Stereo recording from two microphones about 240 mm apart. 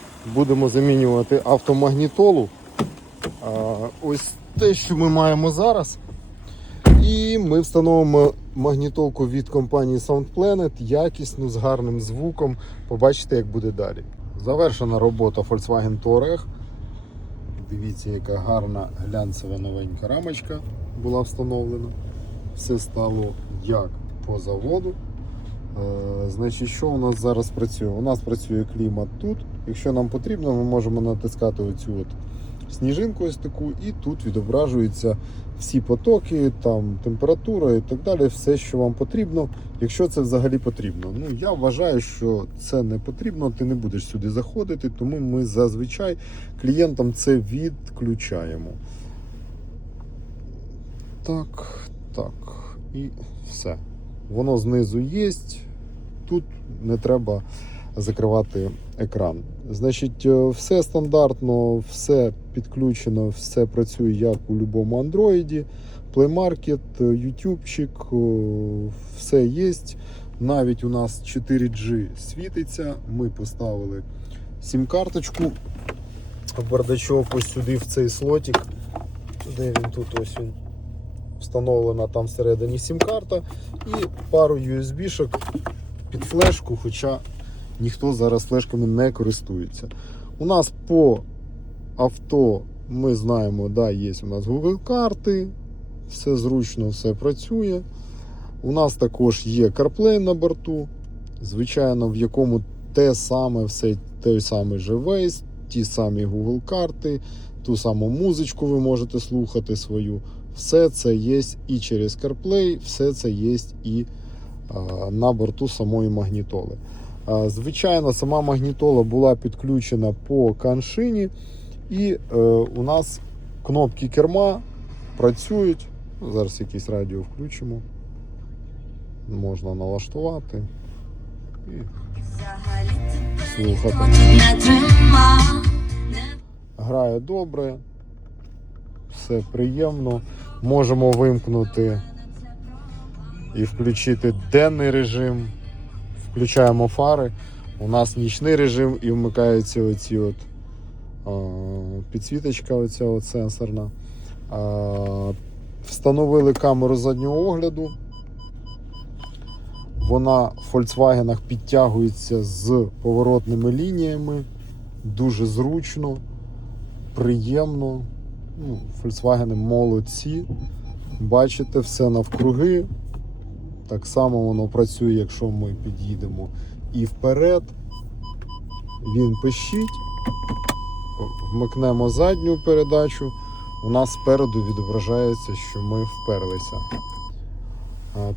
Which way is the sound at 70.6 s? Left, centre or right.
Centre.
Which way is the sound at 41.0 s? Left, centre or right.
Centre.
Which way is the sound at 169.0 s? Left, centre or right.
Centre.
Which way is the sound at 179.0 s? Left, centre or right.
Centre.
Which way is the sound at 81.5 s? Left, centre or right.
Centre.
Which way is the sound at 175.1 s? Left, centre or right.
Centre.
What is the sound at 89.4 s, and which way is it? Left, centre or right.
Speech, centre.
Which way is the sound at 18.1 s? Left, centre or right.
Centre.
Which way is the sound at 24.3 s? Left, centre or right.
Right.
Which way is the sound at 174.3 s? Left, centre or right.
Centre.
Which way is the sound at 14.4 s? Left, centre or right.
Centre.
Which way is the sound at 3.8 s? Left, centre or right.
Centre.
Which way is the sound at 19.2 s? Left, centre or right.
Centre.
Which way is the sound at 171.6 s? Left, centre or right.
Right.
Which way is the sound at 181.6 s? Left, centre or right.
Centre.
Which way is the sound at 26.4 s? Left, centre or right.
Centre.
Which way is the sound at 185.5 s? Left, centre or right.
Centre.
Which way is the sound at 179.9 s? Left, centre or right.
Centre.